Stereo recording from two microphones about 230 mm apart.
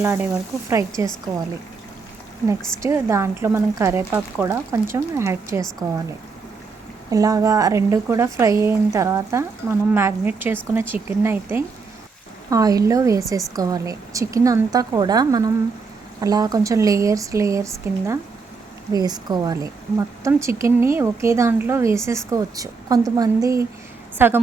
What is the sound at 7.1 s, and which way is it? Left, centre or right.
A woman's voice, centre.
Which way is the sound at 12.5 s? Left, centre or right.
Centre.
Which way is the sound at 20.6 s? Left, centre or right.
Centre.